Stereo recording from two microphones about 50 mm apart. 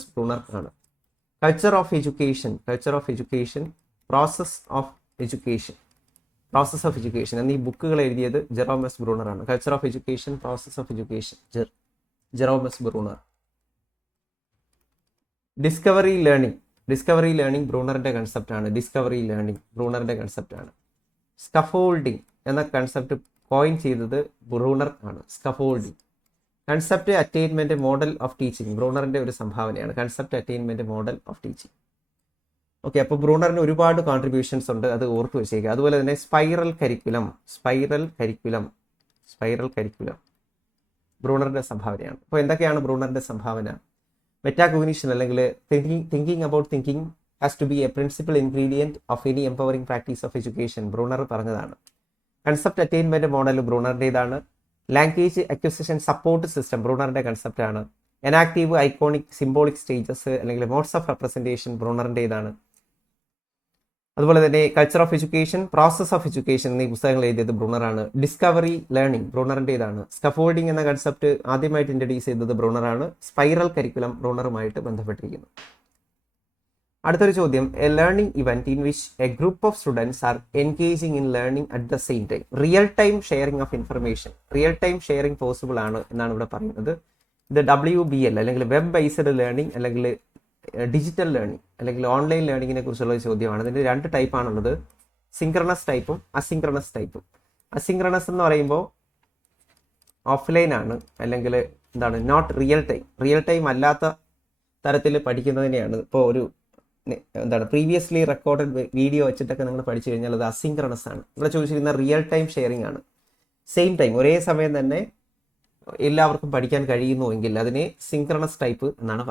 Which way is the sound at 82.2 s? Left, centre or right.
Centre.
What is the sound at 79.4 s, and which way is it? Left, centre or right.
Speech, centre.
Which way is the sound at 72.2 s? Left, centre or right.
Centre.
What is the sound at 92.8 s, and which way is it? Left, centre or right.
Speech, centre.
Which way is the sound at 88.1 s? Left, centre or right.
Centre.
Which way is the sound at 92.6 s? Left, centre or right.
Left.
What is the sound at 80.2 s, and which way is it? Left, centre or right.
Speech, left.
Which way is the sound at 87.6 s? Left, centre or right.
Left.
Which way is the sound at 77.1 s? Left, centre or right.
Left.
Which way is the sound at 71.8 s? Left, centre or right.
Centre.